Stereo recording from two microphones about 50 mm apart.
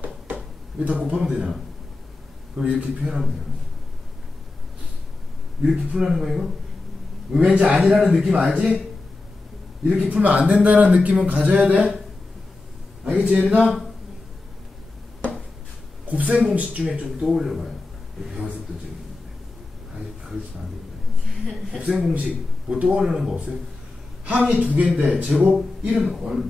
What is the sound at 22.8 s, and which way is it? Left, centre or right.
A man's voice, centre.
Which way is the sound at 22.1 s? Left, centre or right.
Right.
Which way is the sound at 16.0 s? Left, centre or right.
Right.